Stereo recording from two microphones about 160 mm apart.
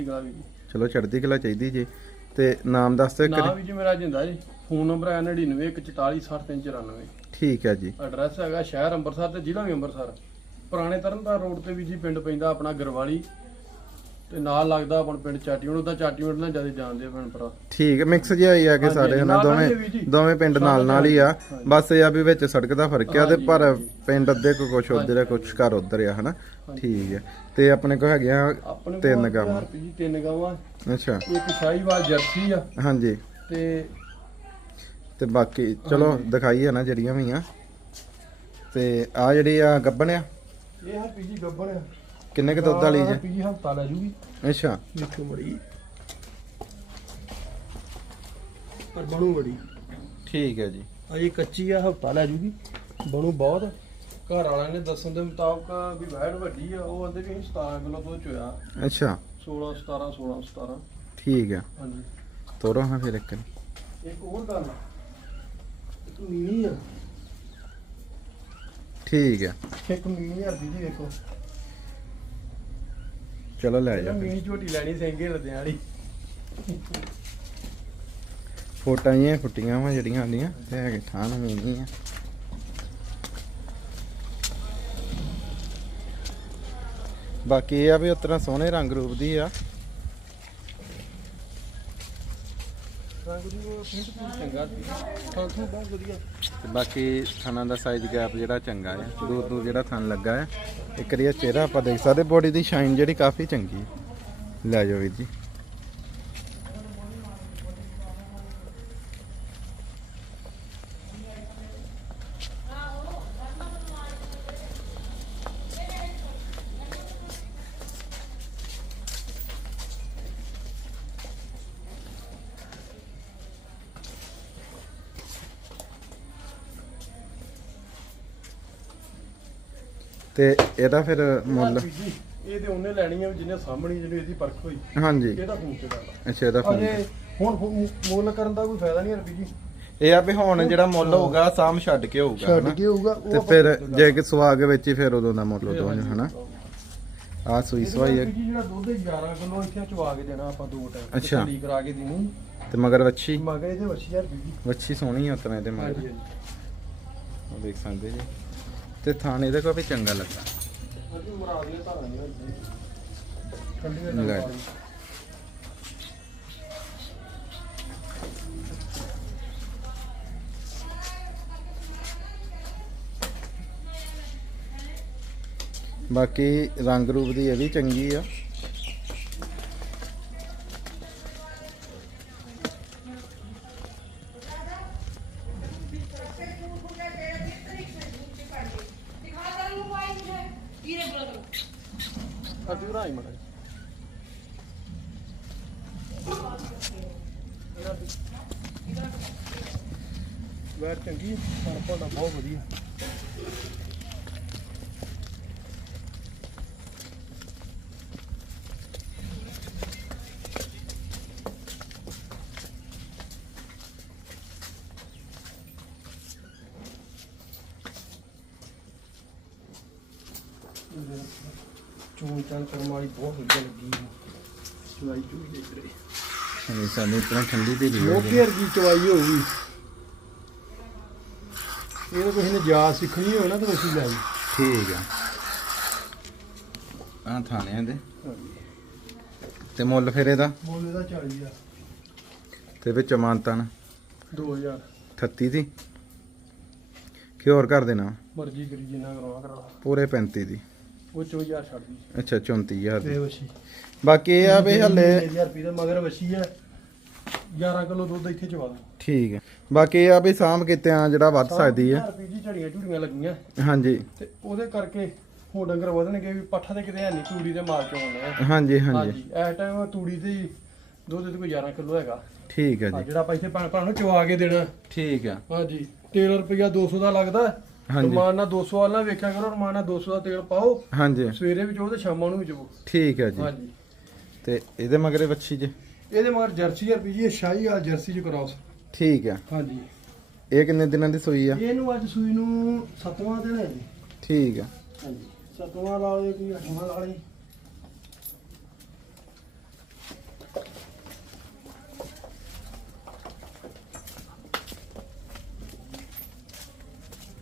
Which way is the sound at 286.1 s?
90° right.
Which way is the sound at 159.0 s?
10° right (ahead or behind).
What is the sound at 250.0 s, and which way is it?
Speech, 20° right (ahead or behind).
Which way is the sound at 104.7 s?
15° right (ahead or behind).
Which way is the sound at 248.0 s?
5° right (ahead or behind).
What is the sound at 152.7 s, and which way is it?
Speech, 10° right (ahead or behind).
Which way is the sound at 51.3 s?
90° right.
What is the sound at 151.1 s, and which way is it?
Speech, 15° right (ahead or behind).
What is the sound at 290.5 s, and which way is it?
Speech, 25° right (ahead or behind).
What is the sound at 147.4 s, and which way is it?
Speech, 20° right (ahead or behind).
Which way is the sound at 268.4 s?
15° right (ahead or behind).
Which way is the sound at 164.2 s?
15° right (ahead or behind).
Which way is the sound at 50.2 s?
10° right (ahead or behind).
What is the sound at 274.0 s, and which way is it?
Speech, 90° right.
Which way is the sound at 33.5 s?
5° right (ahead or behind).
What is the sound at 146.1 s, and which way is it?
Speech, 20° right (ahead or behind).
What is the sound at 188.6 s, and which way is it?
Clip-clop, 70° right (ahead or behind).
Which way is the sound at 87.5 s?
10° right (ahead or behind).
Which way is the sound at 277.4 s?
10° right (ahead or behind).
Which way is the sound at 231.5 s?
25° right (ahead or behind).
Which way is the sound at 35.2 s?
25° right (ahead or behind).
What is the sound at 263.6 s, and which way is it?
Speech, 15° right (ahead or behind).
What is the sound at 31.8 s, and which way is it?
Speech, 20° right (ahead or behind).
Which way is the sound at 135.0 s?
20° right (ahead or behind).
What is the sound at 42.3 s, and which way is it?
Speech, 20° right (ahead or behind).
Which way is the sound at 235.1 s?
25° right (ahead or behind).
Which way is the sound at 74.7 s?
10° left (ahead or behind).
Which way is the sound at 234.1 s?
25° right (ahead or behind).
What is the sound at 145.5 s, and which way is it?
Speech, 10° right (ahead or behind).